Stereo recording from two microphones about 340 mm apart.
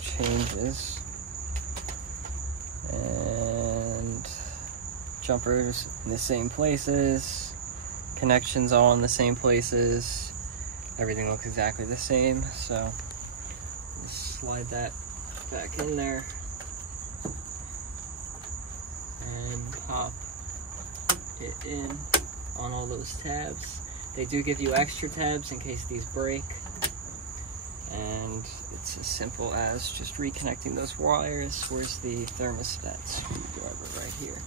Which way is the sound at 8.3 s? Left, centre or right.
Right.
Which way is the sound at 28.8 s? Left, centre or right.
Right.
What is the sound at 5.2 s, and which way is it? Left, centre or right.
Cricket, right.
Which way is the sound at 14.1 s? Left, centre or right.
Right.